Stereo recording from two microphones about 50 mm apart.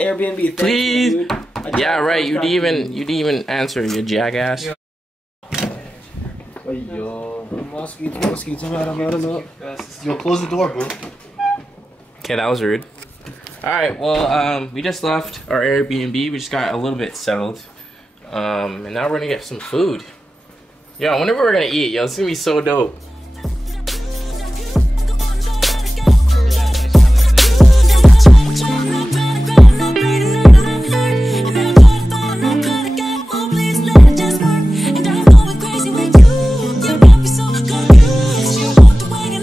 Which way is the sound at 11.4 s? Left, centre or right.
Centre.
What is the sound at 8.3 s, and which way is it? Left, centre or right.
Speech, left.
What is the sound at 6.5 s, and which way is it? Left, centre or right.
Drawer open or close, left.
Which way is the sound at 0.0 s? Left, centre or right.
Left.